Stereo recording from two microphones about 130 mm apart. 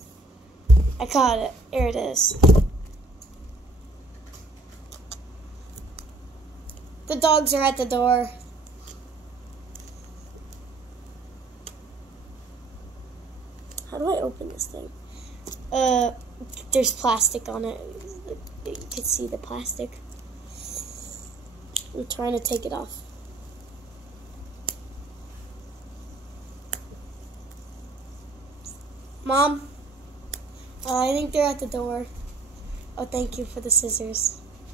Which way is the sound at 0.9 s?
Centre (ahead or behind).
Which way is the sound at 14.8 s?
30° right (ahead or behind).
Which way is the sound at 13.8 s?
30° right (ahead or behind).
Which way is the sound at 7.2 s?
50° left (ahead or behind).